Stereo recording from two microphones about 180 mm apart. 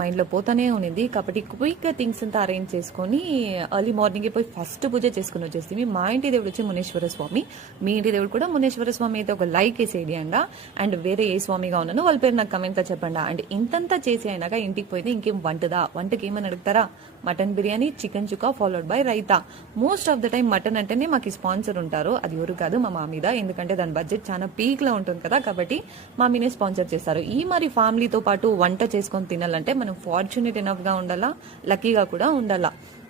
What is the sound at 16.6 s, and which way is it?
Speech, 35° right (ahead or behind).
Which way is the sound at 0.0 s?
45° right (ahead or behind).